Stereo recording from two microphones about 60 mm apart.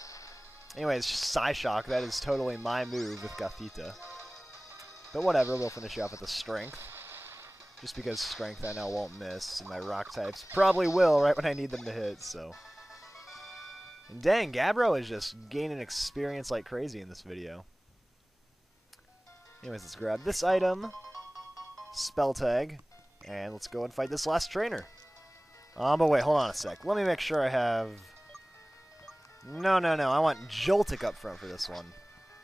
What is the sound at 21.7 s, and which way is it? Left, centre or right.
Speech, centre.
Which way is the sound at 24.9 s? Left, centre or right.
Left.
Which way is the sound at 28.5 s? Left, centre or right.
Left.